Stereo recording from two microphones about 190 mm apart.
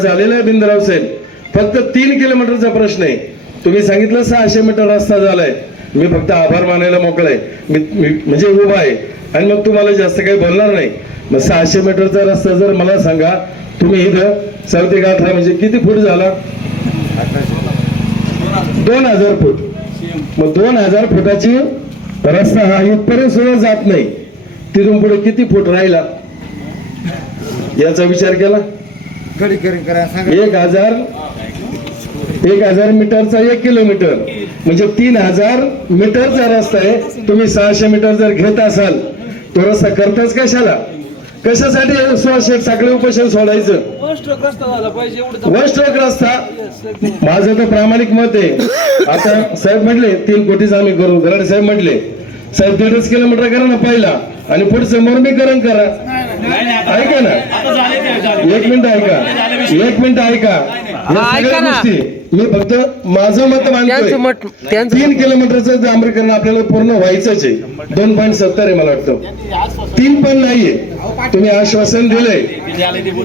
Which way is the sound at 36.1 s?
60° left (ahead or behind).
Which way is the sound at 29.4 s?
55° left (ahead or behind).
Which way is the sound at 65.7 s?
60° left (ahead or behind).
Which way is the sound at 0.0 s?
60° left (ahead or behind).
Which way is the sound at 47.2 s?
55° left (ahead or behind).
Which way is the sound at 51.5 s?
40° left (ahead or behind).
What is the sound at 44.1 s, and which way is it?
A man's voice, 25° left (ahead or behind).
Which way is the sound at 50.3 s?
65° left (ahead or behind).